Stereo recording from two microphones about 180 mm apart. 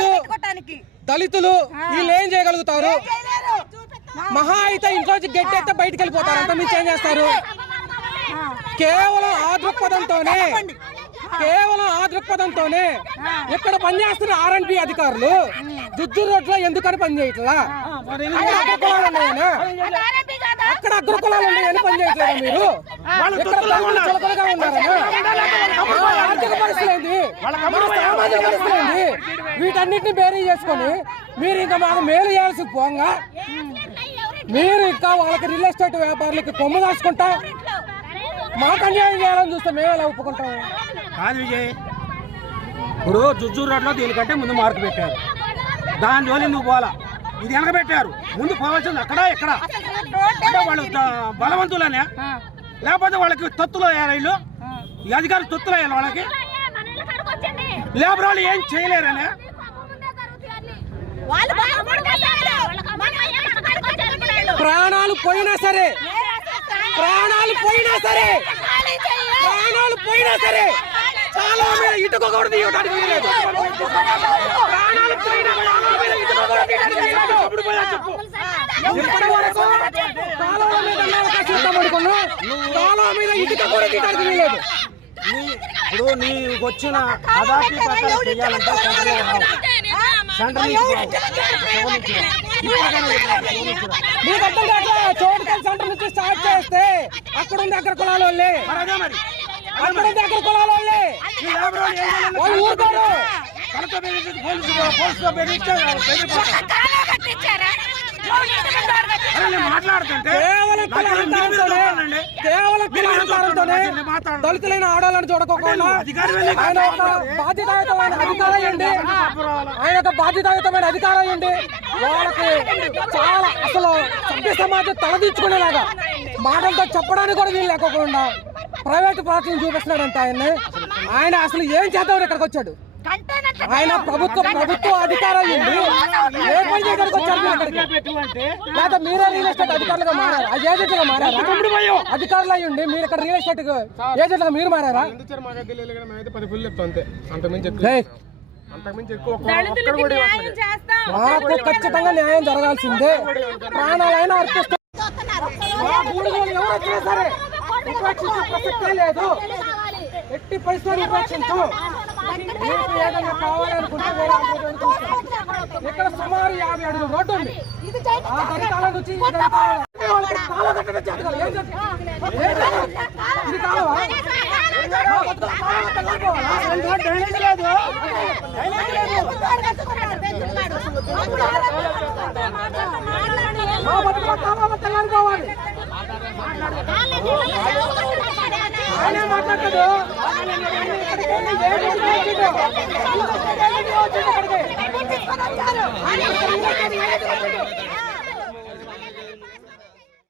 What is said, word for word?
దళితులు వీళ్ళు ఏం చేయగలుగుతారు? మహా అయితే ఇంట్లో గెట్టెత్తే బయటకు వెళ్ళిపోతారు, అంత మించి ఏం చేస్తారు? కేవలం ఆ దృక్పథంతోనే కేవలం ఆ దృక్పథంతోనే ఇక్కడ పనిచేస్తున్న ఆర్ అండ్ బి అధికారులు జుజ్జు రోడ్లో ఎందుకని పనిచేయట్లా? అగ్రకులాలు ఉన్నాయని అక్కడ అగ్రకులాలు ఉన్నాయని పనిచేయట్లేదా మీరు? చులకలుగా ఉన్నారని ఆర్థిక పరిస్థితి ఏంటి, సామాజిక పరిస్థితి ఏంటి? వీటన్నిటిని బేరీ చేసుకొని మీరు ఇంకా మాకు మేలు చేయాల్సి పోగా మీరు ఇంకా వాళ్ళకి రియల్ ఎస్టేట్ వ్యాపారులకి కొమ్ము దాచుకుంటా మాకు అన్యాయం చేయాలని చూస్తే మేము ఎలా ఒప్పుకుంటాం? కాదు విజయ్, ఇప్పుడు జుజ్జూరు రోడ్లో దీనికంటే ముందు మార్కు పెట్టారు, దాని జోలి నువ్వు పోలా, ఇది వెనక పెట్టారు, ముందు పోవాల్సింది అక్కడ ఇక్కడ. అంటే వాళ్ళు బలవంతులనే, లేకపోతే వాళ్ళకి తొత్తులు అయ్యారు వీళ్ళు, ఈ అధికారులు తొత్తులు అయ్యారు వాళ్ళకి, లేబర్ వాళ్ళు ఏం చేయలేరనే. ప్రాణాలు పోయినా సరే ప్రాణాలు పోయినా సరే ప్రాణాలు పోయినా సరే చాలా మీద ఇటుక కూడా తీయడానికి వీలేదు. ప్రాణాలు పోయినా ఇప్పటి వరకు కాలువ మీద చూద్దామనుకున్నా కాలువ మీద ఇటుక కూడా తీయడానికి వీలేదు. ఇప్పుడు నీకు వచ్చిన అదాటి ప్రకారం చేయాలంటే మీకు అర్థం కాక చోటుకల్ సెంటర్ నుంచి స్టార్ట్ చేస్తే అక్కడ ఉంది అగ్ర కులాల వాళ్ళే, అక్కడ ఉంది అగ్ర కులాల వాళ్ళే వాళ్ళు ఊరుకోరు. కేవలం కులాంతరంతోనే దళితులైన ఆడాలని చూడకోకుండా ఆయన ఒక బాధ్యతాయుతమైన అధికారం అయ్యండి ఆయన ఒక బాధ్యతాయుతమైన అధికారం అయ్యండి వాళ్ళకి చాలా అసలు సభ్య సమాజం తలదించుకునేలాగా మాటలతో చెప్పడానికి కూడా వీలు లేకోకుండా ప్రైవేట్ పార్టీని చూపిస్తున్నాడంట ఆయన్ని. ఆయన అసలు ఏం చేద్దామని ఇక్కడికి వచ్చాడు? ఆయన ప్రభుత్వ ప్రభుత్వ అధికారాలు ఏ పని చేయడానికి వచ్చారు? లేదా మీరే రియల్ ఎస్టేట్ అధికారులుగా మారారా? ఏజెంట్లుగా మారారా? అధికారులు అయ్యండి మీరు ఇక్కడ రియల్ ఎస్టేట్ ఏజెంట్లుగా మీరు మారారా? మాకు ఖచ్చితంగా న్యాయం జరగాల్సిందే, ప్రాణాలైనా అర్పిస్తాం. ఎవరు వచ్చినా సరే ఉపేక్షించే ప్రసక్తే లేదు, ఎట్టి పరిస్థితులు ఉపేక్షించు. మీకు ఏదైనా కావాలనుకుంటే ఇక్కడ సుమారు యాభై అడుగుల రోడ్డు ఉంది, ఆ దళితాల నుంచి ఇది కావా తెల్లారిపోవాలి. ఆయనే మాట్లాడతాడు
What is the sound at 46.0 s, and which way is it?
Speech, 25° left (ahead or behind).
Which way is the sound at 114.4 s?
50° right (ahead or behind).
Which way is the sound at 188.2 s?
40° left (ahead or behind).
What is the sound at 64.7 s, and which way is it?
Speech, 40° right (ahead or behind).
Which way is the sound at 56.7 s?
55° left (ahead or behind).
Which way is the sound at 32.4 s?
45° right (ahead or behind).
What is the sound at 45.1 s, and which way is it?
Hubbub, 55° left (ahead or behind).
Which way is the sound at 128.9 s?
35° right (ahead or behind).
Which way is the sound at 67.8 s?
35° right (ahead or behind).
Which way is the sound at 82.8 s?
50° right (ahead or behind).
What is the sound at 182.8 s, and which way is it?
Hubbub, 25° left (ahead or behind).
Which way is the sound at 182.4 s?
5° left (ahead or behind).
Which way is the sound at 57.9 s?
30° left (ahead or behind).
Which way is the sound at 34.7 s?
55° right (ahead or behind).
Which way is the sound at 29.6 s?
50° right (ahead or behind).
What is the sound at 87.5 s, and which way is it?
Speech, 25° left (ahead or behind).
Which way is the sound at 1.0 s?
50° right (ahead or behind).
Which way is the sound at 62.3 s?
60° right (ahead or behind).